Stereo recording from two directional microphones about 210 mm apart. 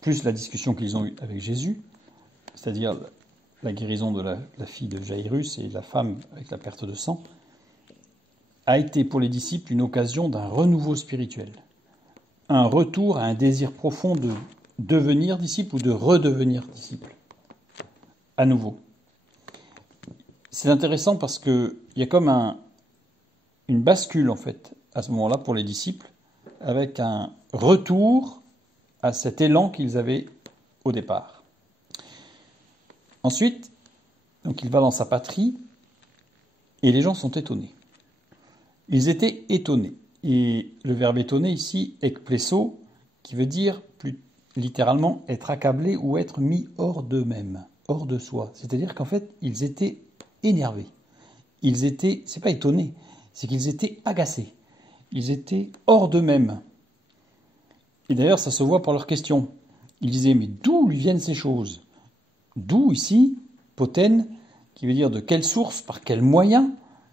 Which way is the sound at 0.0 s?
15° right (ahead or behind).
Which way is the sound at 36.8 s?
20° right (ahead or behind).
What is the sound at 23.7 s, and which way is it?
Speech, 20° right (ahead or behind).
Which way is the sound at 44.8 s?
20° right (ahead or behind).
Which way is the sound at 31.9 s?
20° right (ahead or behind).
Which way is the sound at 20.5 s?
20° right (ahead or behind).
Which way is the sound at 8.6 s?
20° right (ahead or behind).